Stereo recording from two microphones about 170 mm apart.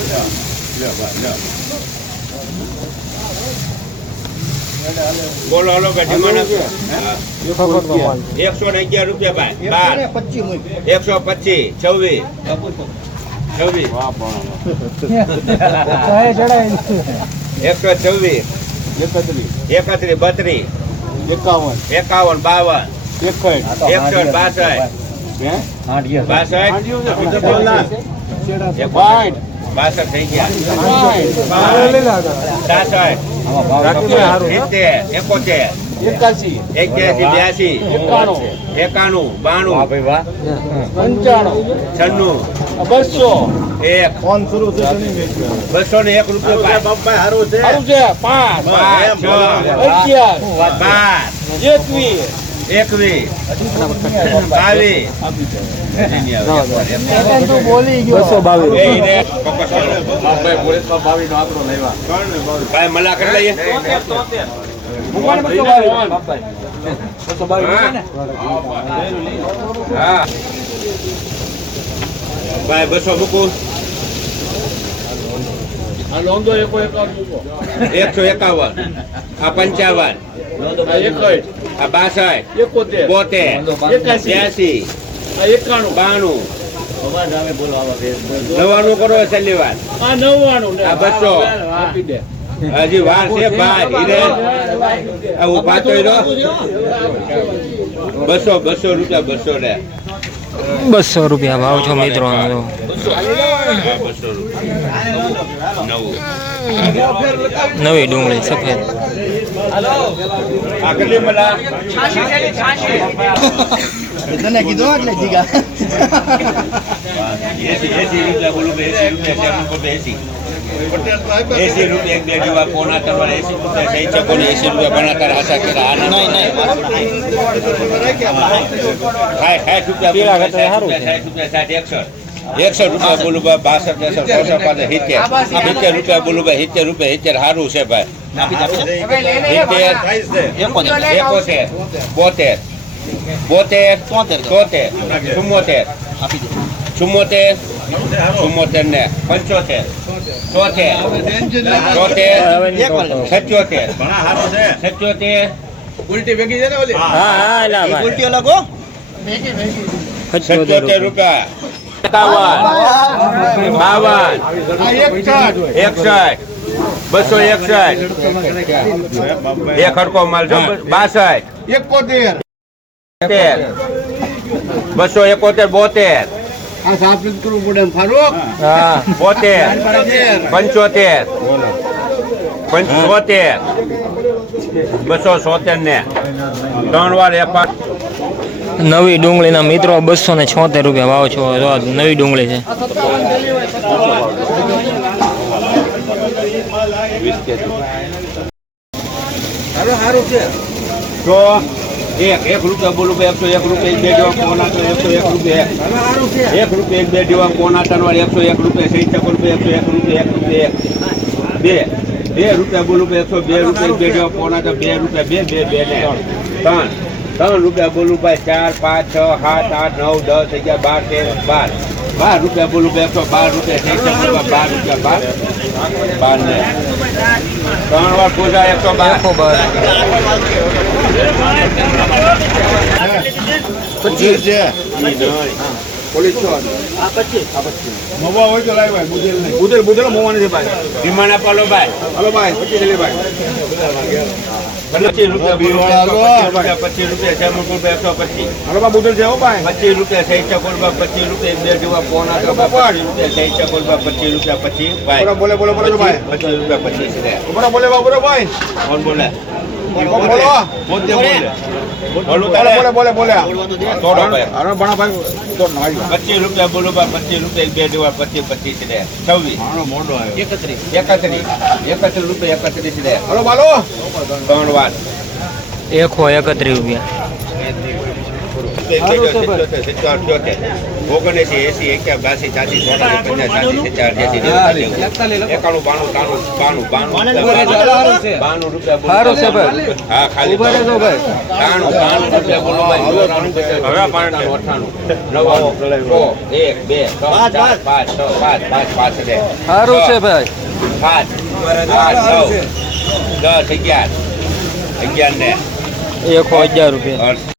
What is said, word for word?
બોલો હાલો ગાડીમાં એકસો ને અગિયાર રૂપિયા ભાઈ બાર એકસો પચીસ છવ્વીસ છવ્વીસ એકસો છવ્વીસ એકત્રીસ બત્રીસ એકાવન એકાવન બાવન એકસઠ એકસઠ બાસઠ બાસઠ બાસઠ થઈ ગયા સાસઠ સિત્તેર એકોતેર એકાસી એક્યાસી બ્યાસી એકાણું બાણું પંચાણું છન્નું બસો એક બસો ને એક રૂપિયો પાંચ પાંચ અગિયાર બાર એકવીસ એકવીસ બાવીસ મલા કરી લઈએ ભાઈ બસો મૂકું એકસો એકાવન આ પંચાવન આ બાસઠ બોતેર બ્યાસી એકાણું બાણું નવાનું કરો છેલ્લી વાર આ બસો હજી વાર છે ભાઈ પાછો બસો બસો રૂપિયા બસો ને બસો રૂપિયા ભાવ છો મિત્રો નવી ડુંગળી સફેદ તને કીધું એટલે જીગા એસી રૂપિયા એક બે જેવા કોના તમારે એસી રૂપિયા થઈ છે કોને એસી રૂપિયા બનાતા આશા કર્યા સાઠ રૂપિયા સાઠ રૂપિયા સાઠ એકસઠ એકસો રૂપિયા બોલું ભાઈ બાસઠ ત્રેસઠ ચોસઠ પાંચ સિત્તેર સિત્તેર રૂપિયા બોલું ભાઈ સિત્તેર રૂપિયા સિત્તેર સારું છે ભાઈ સિત્તેર એકોતેર બોતેર બોતેર તોતેર ચુમ્મોતેર ચુમ્મોતેર ચુમ્મોતેર ને પંચોતેર ચોતેર ચોતેર સત્યોતેર સત્યોતેર ઉલટી ભેગી છે ને ઓલી હા હા ઉલટી અલગ હો પંચોતેર રૂપિયા એકાવન બાવન એકસઠ બસો એકસઠ એક હરકો માલ બાસઠ એકોતેર બસો એકોતેર બોતેર બોતેર પંચોતેર પંચોતેર બસો સોતેર ને ત્રણ વાર એપાર નવી ડુંગળીના મિત્રો બસો ને છોતેર રૂપિયા ભાવ છો નવી ડુંગળી છે તો એક એક રૂપિયા બોલું એકસો એક રૂપિયા બે જેવા કોના તો એકસો એક રૂપિયા એક રૂપિયા એક બે જેવા કોના તરવાર એકસો એક રૂપિયા સૈતેર રૂપિયા એકસો એક રૂપિયા એક રૂપિયા બે બે રૂપિયા બોલું એકસો બે રૂપિયા બે જેવા કોના તો બે રૂપિયા બે બે બે ત્રણ ત્રણ રૂપિયા બોલું ભાઈ ચાર પાંચ છ સાત આઠ નવ દસ અગિયાર બાર તેર બાર બાર રૂપિયા બોલું એકસો બાર રૂપિયા સૈતેર રૂપિયા બાર રૂપિયા બાર બાર ને ત્રણ વાર પૂજા એકસો બાર પચીસ છે મોવા હોય તો લાય ભાઈ બુધેલ નહીં બુધેલ બુધેલ મોવા નથી ભાઈ વિમાન આપો ભાઈ હલો ભાઈ પચીસ લે ભાઈ પચીસ રૂપિયા પચીસ રૂપિયા છે મોટું એકસો પચીસ હલો ભાઈ બુધેલ છે ભાઈ પચીસ રૂપિયા સહી ચકોર પચીસ રૂપિયા બે જેવા પોના તો પચીસ રૂપિયા સહી ચકોર પચીસ રૂપિયા પચીસ ભાઈ બોલે બોલે બોલે ભાઈ પચીસ રૂપિયા પચીસ છે બોલે બોલે બોલે ભાઈ કોણ બોલે બોલો બોલે બોલે બોલે બોલે પચીસ રૂપિયા બોલો પચીસ રૂપિયા બે જેવા પચીસ પચીસ છે છવ્વીસ મોટો એકત્રીસ એકત્રીસ એકત્રીસ રૂપિયા એકત્રીસ છે હલો બોલો ત્રણ વાર એકસો એકત્રીસ રૂપિયા ઓગણએસી એસી એક્યા બાસી ચાસી ચોરાસી પચાસ સાસી ચાર એકાણું બાણું ત્રાણું બાણું બાણું બાણું રૂપિયા હા ખાલી ત્રાણું બાણું રૂપિયા બોલો ભાઈ અઠાણું નવ્વાણું એક બે ત્રણ ચાર પાંચ છ પાંચ પાંચ પાંચ છે સારું છે ભાઈ પાંચ આઠ નવ દસ અગિયાર અગિયાર ને એકસો અગિયાર રૂપિયા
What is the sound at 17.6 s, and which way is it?
A man's voice, 45° right (ahead or behind).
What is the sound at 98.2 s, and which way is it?
A man's voice, 70° right (ahead or behind).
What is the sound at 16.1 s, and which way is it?
Speech, 30° right (ahead or behind).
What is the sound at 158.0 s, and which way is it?
A man's voice, 50° right (ahead or behind).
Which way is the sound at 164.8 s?
60° right (ahead or behind).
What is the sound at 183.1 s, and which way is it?
Speech, centre (ahead or behind).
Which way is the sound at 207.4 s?
35° left (ahead or behind).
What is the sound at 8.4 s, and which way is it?
A man's voice, 50° right (ahead or behind).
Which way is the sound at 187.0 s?
5° right (ahead or behind).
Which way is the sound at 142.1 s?
55° right (ahead or behind).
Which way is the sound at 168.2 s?
55° right (ahead or behind).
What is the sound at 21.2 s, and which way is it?
Speech, 20° right (ahead or behind).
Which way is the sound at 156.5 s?
70° right (ahead or behind).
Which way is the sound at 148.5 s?
60° right (ahead or behind).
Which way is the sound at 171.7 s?
70° right (ahead or behind).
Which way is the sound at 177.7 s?
70° left (ahead or behind).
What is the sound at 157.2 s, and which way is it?
Speech, 20° left (ahead or behind).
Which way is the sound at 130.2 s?
15° left (ahead or behind).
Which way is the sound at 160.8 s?
60° right (ahead or behind).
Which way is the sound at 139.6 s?
55° right (ahead or behind).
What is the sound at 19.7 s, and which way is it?
A man's voice, 50° right (ahead or behind).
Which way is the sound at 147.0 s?
60° right (ahead or behind).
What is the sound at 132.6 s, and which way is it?
A man's voice, 55° right (ahead or behind).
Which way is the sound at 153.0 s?
60° right (ahead or behind).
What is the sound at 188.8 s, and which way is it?
Speech, 10° left (ahead or behind).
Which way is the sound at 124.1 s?
55° right (ahead or behind).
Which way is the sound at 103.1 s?
10° right (ahead or behind).